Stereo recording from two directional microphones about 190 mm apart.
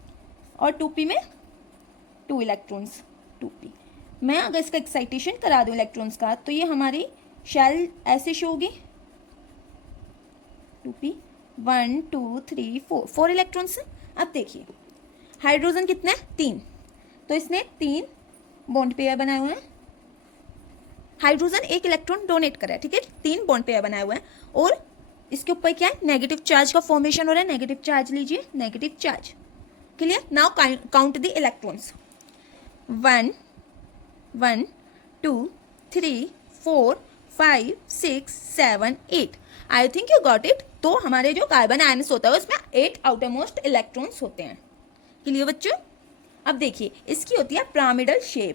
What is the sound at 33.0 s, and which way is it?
A woman's voice, 65° left (ahead or behind).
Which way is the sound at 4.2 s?
50° left (ahead or behind).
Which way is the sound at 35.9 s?
65° left (ahead or behind).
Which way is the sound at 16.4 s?
45° left (ahead or behind).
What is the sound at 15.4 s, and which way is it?
A woman's voice, 60° left (ahead or behind).